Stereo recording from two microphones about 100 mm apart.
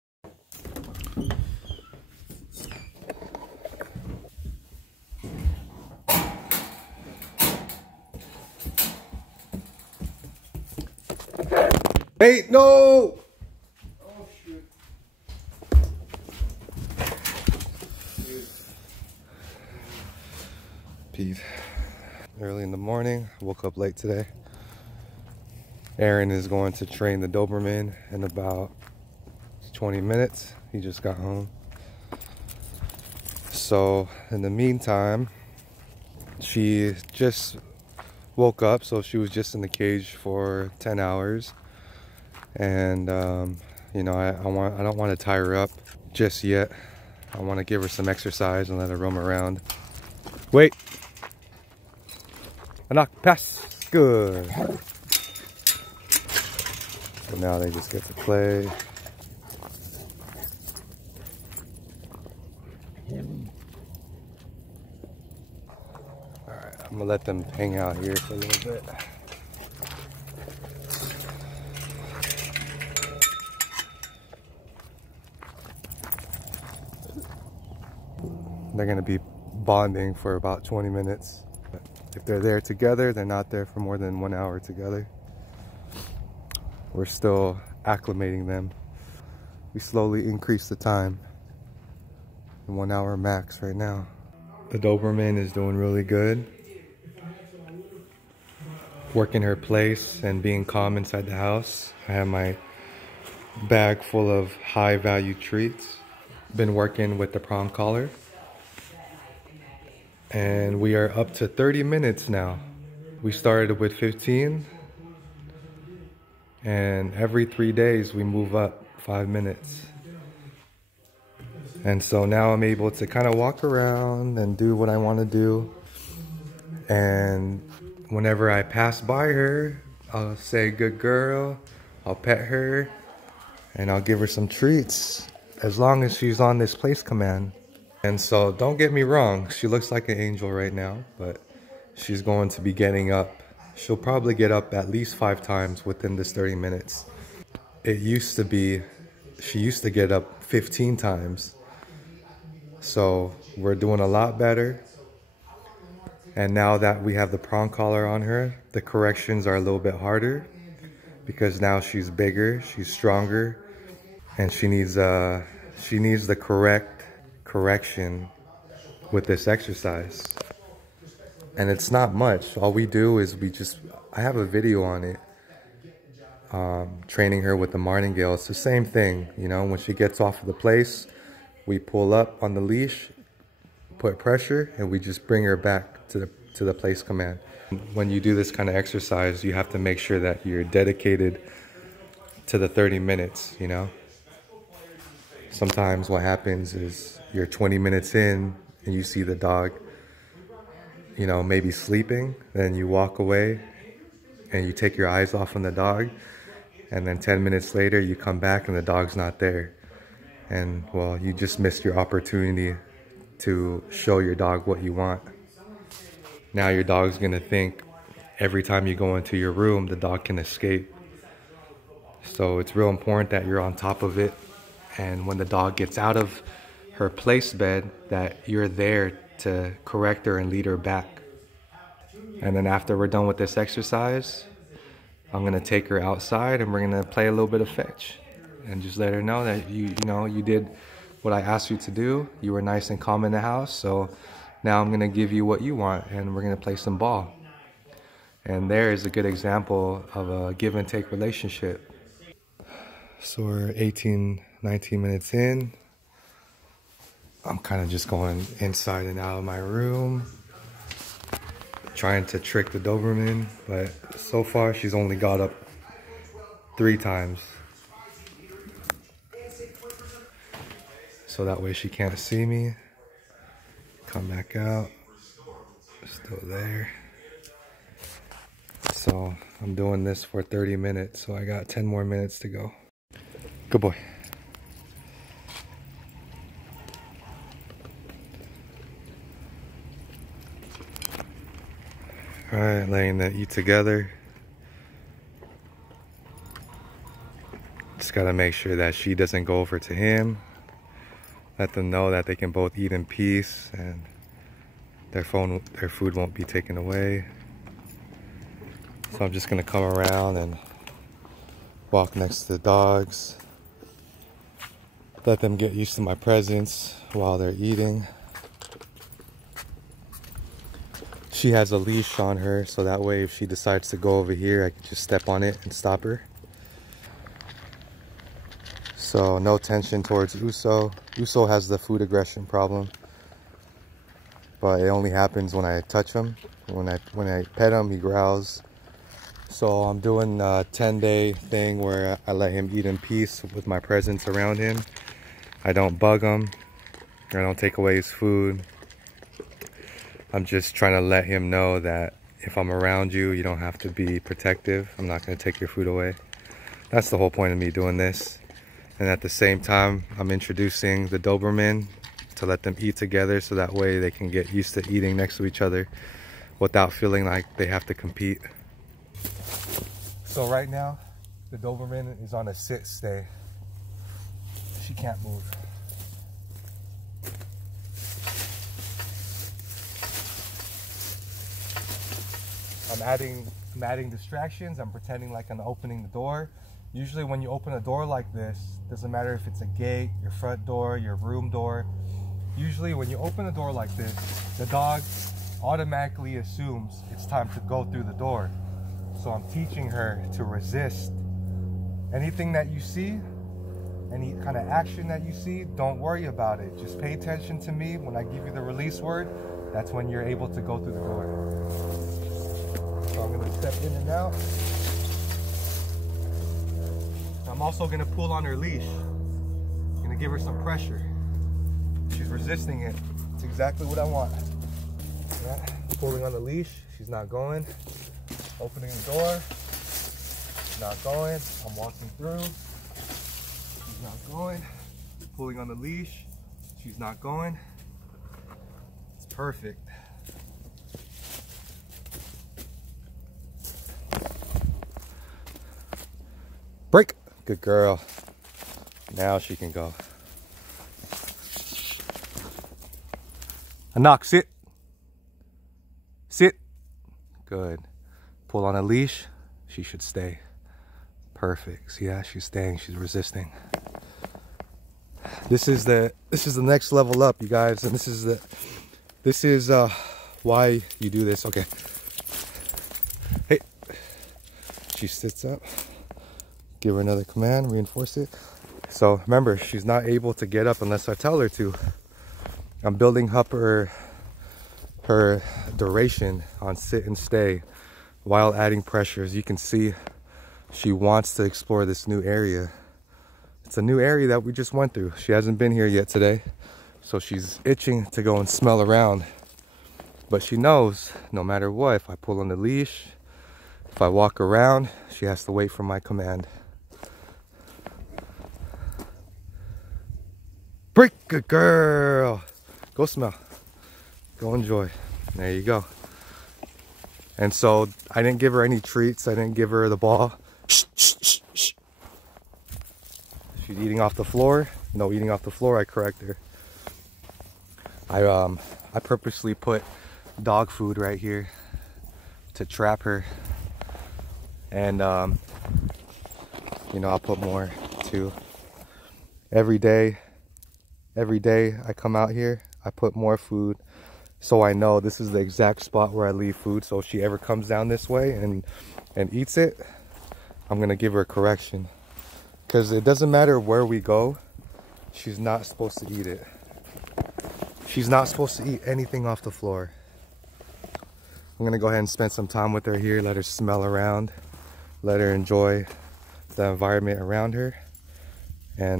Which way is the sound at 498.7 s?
60° right (ahead or behind).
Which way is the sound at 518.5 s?
35° right (ahead or behind).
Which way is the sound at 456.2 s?
20° right (ahead or behind).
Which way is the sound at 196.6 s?
25° right (ahead or behind).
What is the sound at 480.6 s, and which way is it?
Speech, 5° right (ahead or behind).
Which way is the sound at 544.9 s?
25° right (ahead or behind).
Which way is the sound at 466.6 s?
45° right (ahead or behind).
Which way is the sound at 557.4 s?
20° right (ahead or behind).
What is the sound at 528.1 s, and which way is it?
Speech, 45° right (ahead or behind).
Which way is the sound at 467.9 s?
70° right (ahead or behind).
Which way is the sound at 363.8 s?
15° left (ahead or behind).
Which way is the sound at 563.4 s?
35° right (ahead or behind).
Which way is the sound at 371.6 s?
50° right (ahead or behind).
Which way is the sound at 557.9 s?
5° right (ahead or behind).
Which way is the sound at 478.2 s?
35° right (ahead or behind).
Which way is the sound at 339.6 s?
65° right (ahead or behind).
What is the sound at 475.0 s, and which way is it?
Speech, 90° right.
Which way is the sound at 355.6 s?
15° left (ahead or behind).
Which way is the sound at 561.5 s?
45° left (ahead or behind).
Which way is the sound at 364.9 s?
50° left (ahead or behind).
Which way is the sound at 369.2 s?
55° right (ahead or behind).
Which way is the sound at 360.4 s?
30° left (ahead or behind).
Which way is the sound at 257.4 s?
5° right (ahead or behind).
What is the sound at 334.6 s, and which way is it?
Speech, 45° right (ahead or behind).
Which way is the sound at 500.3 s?
25° right (ahead or behind).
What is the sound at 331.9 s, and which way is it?
Speech, 35° right (ahead or behind).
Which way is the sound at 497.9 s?
25° right (ahead or behind).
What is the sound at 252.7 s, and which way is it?
Speech, 20° right (ahead or behind).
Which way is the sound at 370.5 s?
30° right (ahead or behind).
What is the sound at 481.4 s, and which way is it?
Speech, 25° right (ahead or behind).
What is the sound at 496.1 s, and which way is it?
Speech, 65° right (ahead or behind).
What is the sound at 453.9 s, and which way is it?
Speech, 20° right (ahead or behind).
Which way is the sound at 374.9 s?
35° right (ahead or behind).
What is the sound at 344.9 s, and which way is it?
Speech, 10° left (ahead or behind).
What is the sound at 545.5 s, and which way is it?
Speech, 80° right.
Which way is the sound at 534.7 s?
10° right (ahead or behind).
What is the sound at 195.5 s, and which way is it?
Speech, 25° right (ahead or behind).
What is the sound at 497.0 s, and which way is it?
Speech, 10° right (ahead or behind).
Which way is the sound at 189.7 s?
5° left (ahead or behind).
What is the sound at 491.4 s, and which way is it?
Speech, 40° right (ahead or behind).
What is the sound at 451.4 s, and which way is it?
Walk, 60° right (ahead or behind).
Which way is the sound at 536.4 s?
65° right (ahead or behind).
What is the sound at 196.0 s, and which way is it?
Speech, 40° right (ahead or behind).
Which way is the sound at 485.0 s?
40° right (ahead or behind).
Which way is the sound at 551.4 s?
35° right (ahead or behind).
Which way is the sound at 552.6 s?
50° right (ahead or behind).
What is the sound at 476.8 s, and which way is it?
Speech, 90° right.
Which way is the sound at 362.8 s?
30° left (ahead or behind).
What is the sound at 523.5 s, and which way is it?
Speech, 20° right (ahead or behind).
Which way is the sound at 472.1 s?
Centre (ahead or behind).